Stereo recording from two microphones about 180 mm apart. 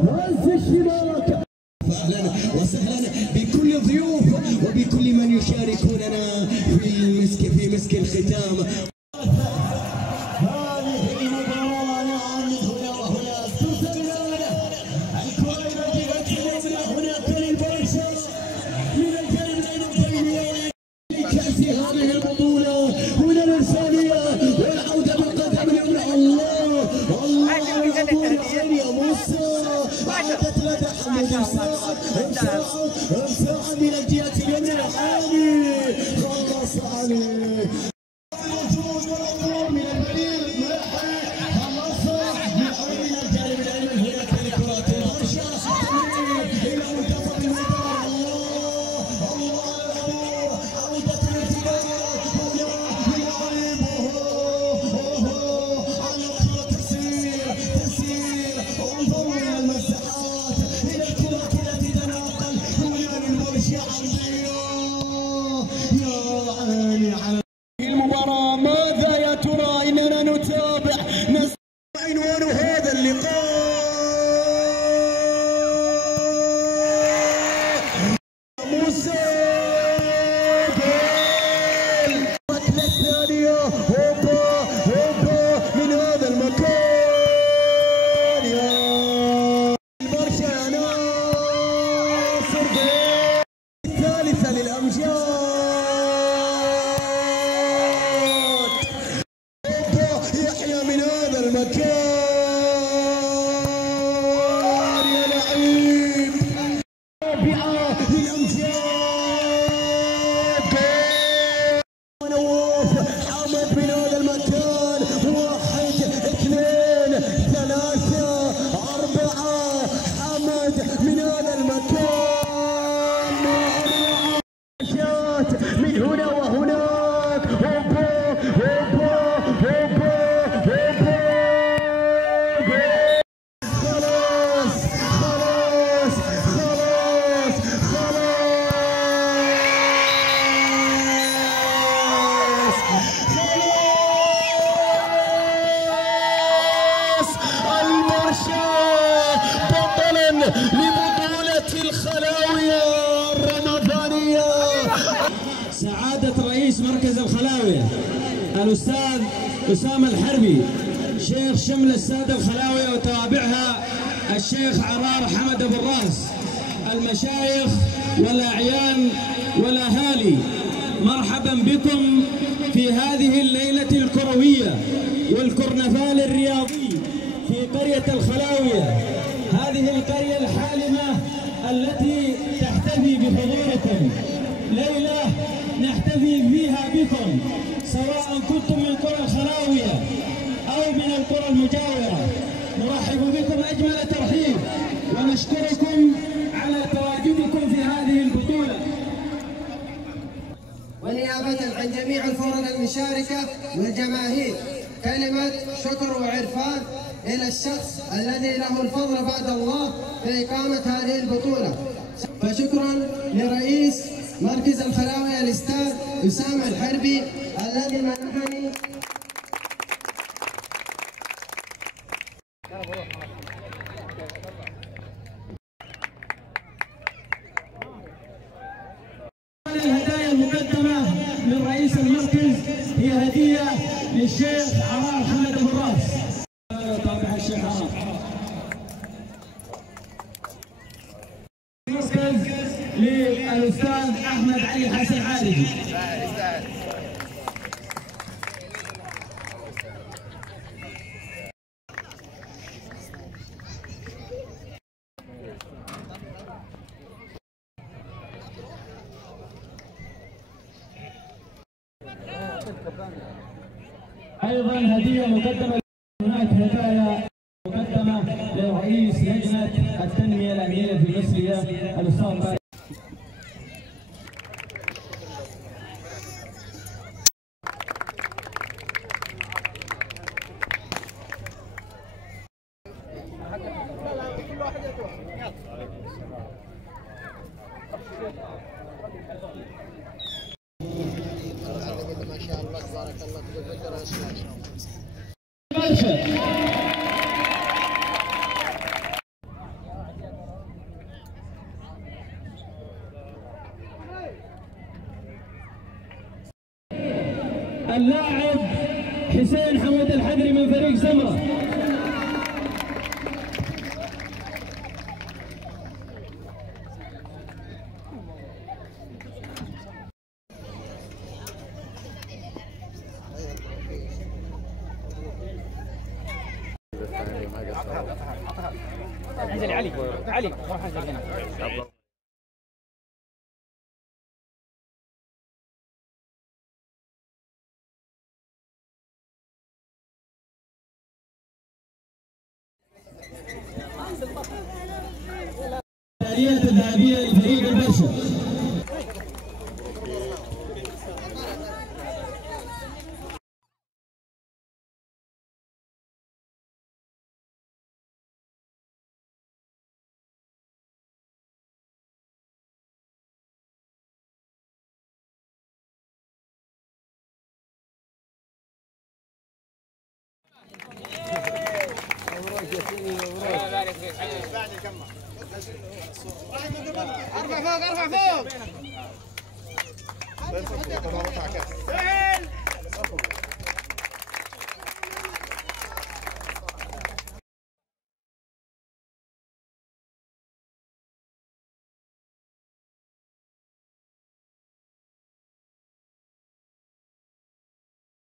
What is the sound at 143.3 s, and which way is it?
Music, 35° left (ahead or behind).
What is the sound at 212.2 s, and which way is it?
Speech, 65° right (ahead or behind).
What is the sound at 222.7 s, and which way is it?
Run, 20° left (ahead or behind).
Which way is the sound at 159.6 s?
45° right (ahead or behind).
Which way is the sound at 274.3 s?
35° right (ahead or behind).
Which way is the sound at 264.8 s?
50° right (ahead or behind).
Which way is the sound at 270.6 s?
60° right (ahead or behind).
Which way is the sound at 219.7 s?
45° left (ahead or behind).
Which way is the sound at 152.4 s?
Centre (ahead or behind).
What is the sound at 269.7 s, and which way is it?
Music, 60° right (ahead or behind).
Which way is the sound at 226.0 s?
20° left (ahead or behind).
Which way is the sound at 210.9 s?
65° right (ahead or behind).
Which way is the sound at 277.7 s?
25° right (ahead or behind).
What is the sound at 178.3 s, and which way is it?
A man's voice, 40° right (ahead or behind).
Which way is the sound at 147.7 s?
5° left (ahead or behind).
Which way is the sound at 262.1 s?
55° right (ahead or behind).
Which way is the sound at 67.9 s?
30° right (ahead or behind).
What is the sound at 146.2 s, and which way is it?
Music, 5° left (ahead or behind).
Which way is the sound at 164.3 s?
55° right (ahead or behind).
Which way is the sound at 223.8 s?
70° right (ahead or behind).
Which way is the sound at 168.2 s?
50° right (ahead or behind).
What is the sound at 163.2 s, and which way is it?
A man's voice, 55° right (ahead or behind).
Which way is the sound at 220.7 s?
20° left (ahead or behind).